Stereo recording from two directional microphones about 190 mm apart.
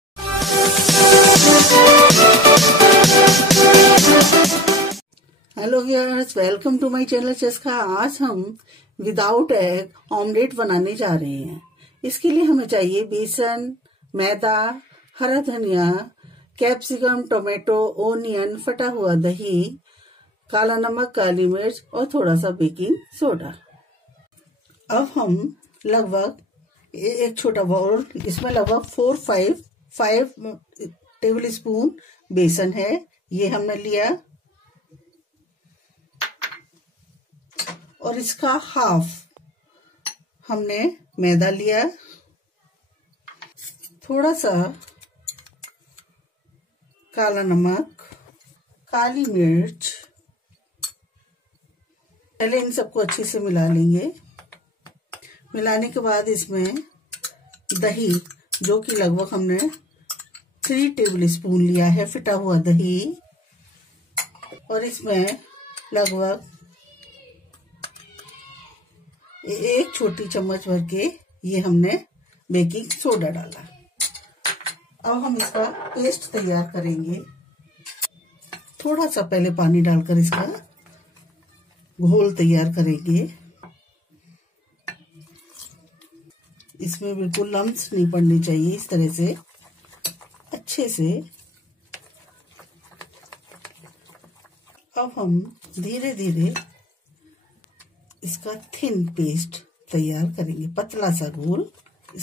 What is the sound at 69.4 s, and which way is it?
Speech, 40° left (ahead or behind).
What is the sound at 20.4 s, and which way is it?
Speech, 25° right (ahead or behind).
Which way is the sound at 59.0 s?
55° left (ahead or behind).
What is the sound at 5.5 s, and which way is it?
Speech, 25° right (ahead or behind).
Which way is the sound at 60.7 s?
50° left (ahead or behind).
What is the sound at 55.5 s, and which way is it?
Speech, 50° left (ahead or behind).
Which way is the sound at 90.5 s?
45° left (ahead or behind).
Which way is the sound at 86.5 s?
40° left (ahead or behind).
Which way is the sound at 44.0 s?
45° left (ahead or behind).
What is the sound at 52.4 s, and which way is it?
Speech, 40° left (ahead or behind).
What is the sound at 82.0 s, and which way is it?
Speech, 40° left (ahead or behind).